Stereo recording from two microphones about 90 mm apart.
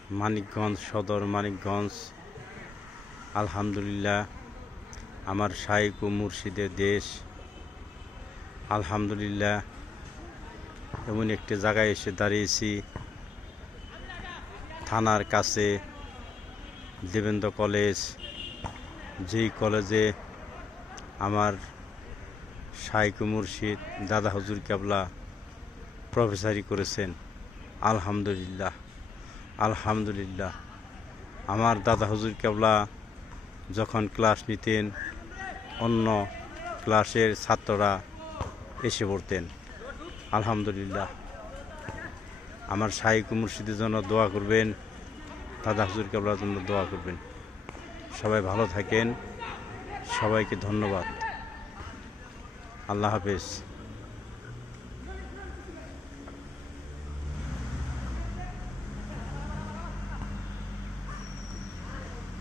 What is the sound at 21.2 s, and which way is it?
Speech, 10° left (ahead or behind).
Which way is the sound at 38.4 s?
5° left (ahead or behind).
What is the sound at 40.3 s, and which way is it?
A man's voice, 15° left (ahead or behind).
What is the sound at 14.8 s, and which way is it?
Speech, centre (ahead or behind).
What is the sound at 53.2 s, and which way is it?
Speech, 5° left (ahead or behind).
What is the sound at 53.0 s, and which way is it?
Speech, 15° left (ahead or behind).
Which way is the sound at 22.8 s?
5° left (ahead or behind).